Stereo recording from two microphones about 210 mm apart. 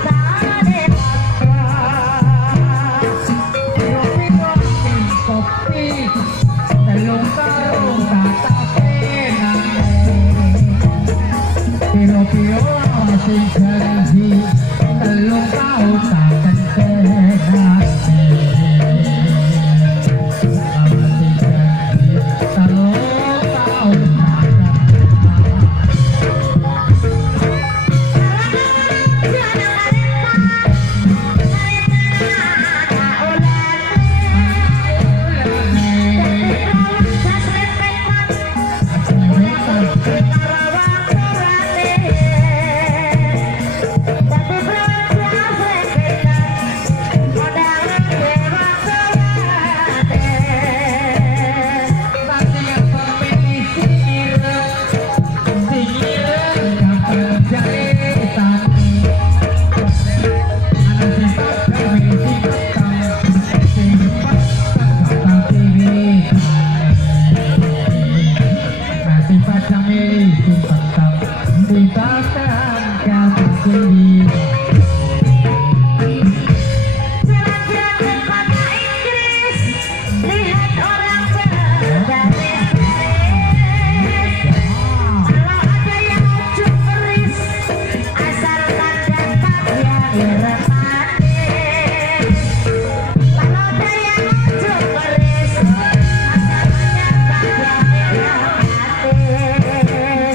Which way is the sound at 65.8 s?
50° left (ahead or behind).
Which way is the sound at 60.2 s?
50° left (ahead or behind).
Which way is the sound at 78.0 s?
50° left (ahead or behind).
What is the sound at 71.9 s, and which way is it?
Music, 45° left (ahead or behind).